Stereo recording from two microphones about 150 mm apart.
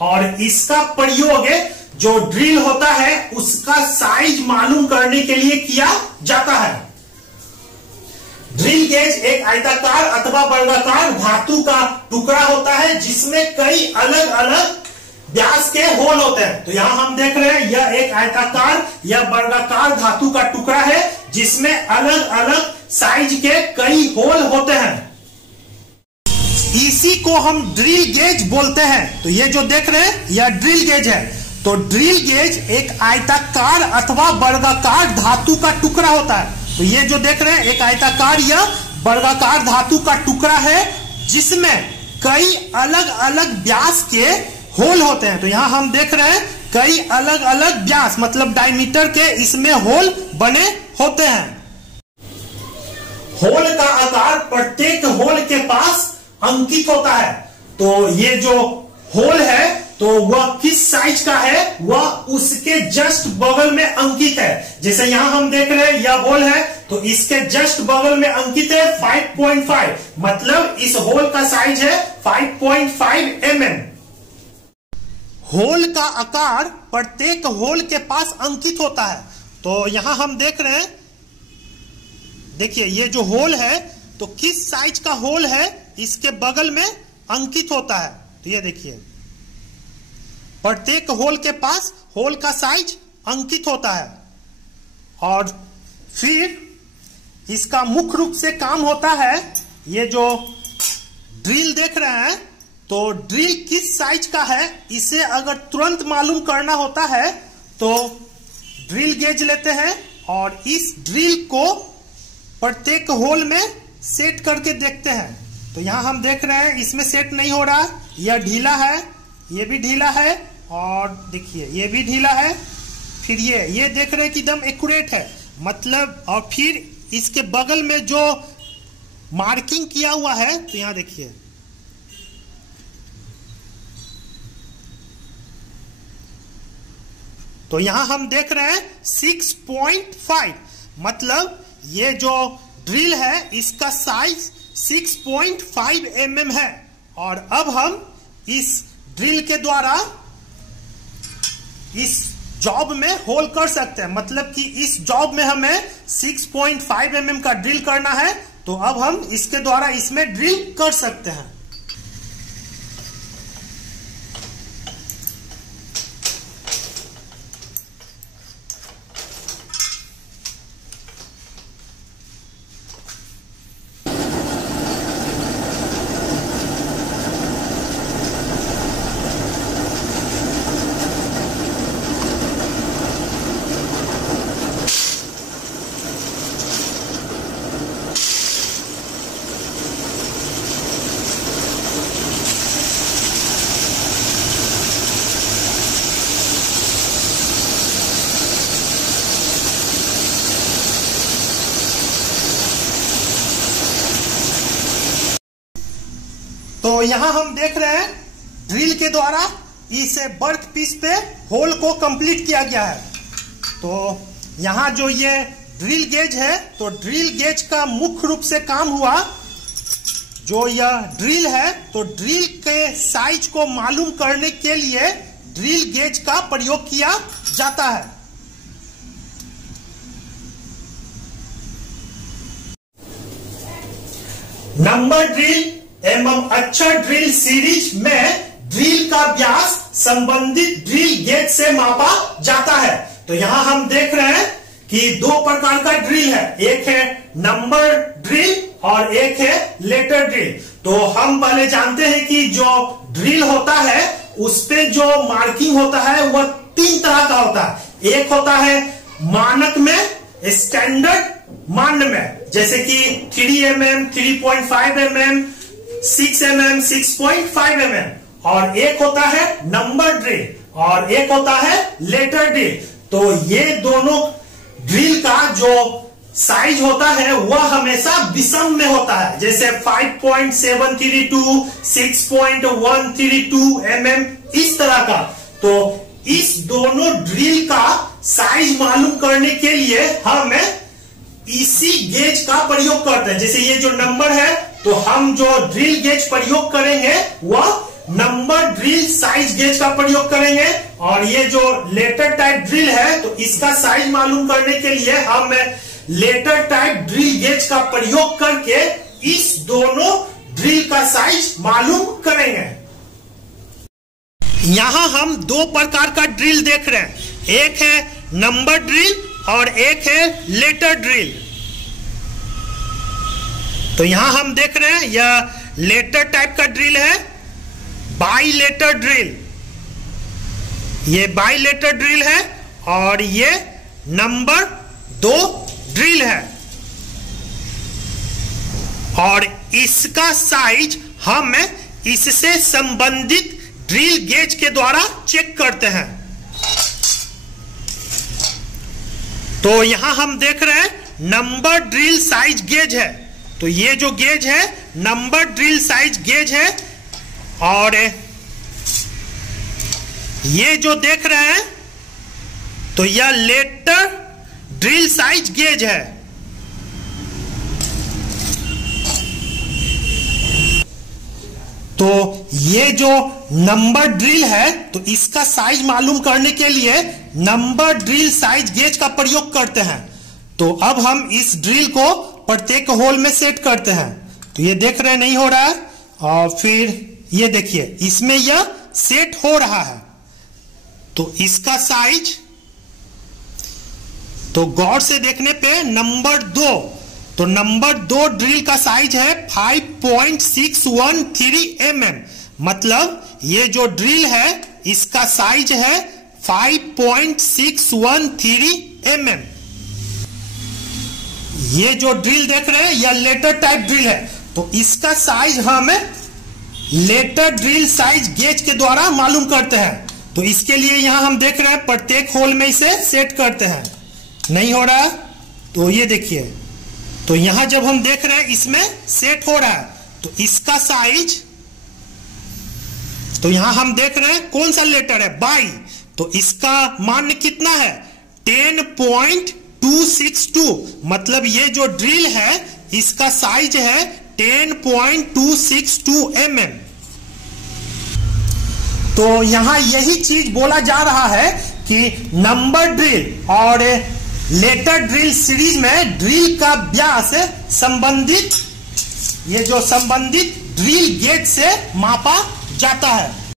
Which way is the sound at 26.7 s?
25° right (ahead or behind).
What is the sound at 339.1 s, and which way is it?
A woman's voice, centre (ahead or behind).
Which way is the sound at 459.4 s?
25° right (ahead or behind).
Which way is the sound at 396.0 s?
20° right (ahead or behind).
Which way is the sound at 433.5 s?
35° right (ahead or behind).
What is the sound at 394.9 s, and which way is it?
A man's voice, 40° right (ahead or behind).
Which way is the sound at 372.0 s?
30° right (ahead or behind).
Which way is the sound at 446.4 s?
35° right (ahead or behind).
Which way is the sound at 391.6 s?
30° right (ahead or behind).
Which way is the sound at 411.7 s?
30° right (ahead or behind).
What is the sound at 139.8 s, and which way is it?
A woman's voice, 20° right (ahead or behind).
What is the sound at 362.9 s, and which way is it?
A man's voice, 5° left (ahead or behind).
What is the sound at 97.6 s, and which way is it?
A woman's voice, 15° right (ahead or behind).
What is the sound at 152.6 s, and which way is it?
Speech, 20° right (ahead or behind).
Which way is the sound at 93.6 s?
20° right (ahead or behind).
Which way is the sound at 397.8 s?
40° right (ahead or behind).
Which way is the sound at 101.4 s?
25° right (ahead or behind).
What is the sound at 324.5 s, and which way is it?
A man's voice, centre (ahead or behind).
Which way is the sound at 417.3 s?
35° right (ahead or behind).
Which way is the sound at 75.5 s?
15° right (ahead or behind).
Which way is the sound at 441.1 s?
35° right (ahead or behind).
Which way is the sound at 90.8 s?
20° right (ahead or behind).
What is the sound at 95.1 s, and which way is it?
A man's voice, 30° right (ahead or behind).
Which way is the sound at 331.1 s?
Centre (ahead or behind).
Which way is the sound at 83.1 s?
20° right (ahead or behind).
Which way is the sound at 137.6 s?
20° right (ahead or behind).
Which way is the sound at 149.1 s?
25° right (ahead or behind).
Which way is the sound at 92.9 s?
20° right (ahead or behind).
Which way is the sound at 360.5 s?
5° left (ahead or behind).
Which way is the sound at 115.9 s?
30° right (ahead or behind).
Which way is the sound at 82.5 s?
40° right (ahead or behind).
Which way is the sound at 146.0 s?
40° right (ahead or behind).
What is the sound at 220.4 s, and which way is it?
Speech, 20° right (ahead or behind).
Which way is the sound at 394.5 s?
25° right (ahead or behind).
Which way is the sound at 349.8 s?
5° left (ahead or behind).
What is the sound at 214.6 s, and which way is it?
A woman's voice, 20° right (ahead or behind).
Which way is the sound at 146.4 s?
25° right (ahead or behind).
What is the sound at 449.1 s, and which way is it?
A woman's voice, 20° right (ahead or behind).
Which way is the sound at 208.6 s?
25° right (ahead or behind).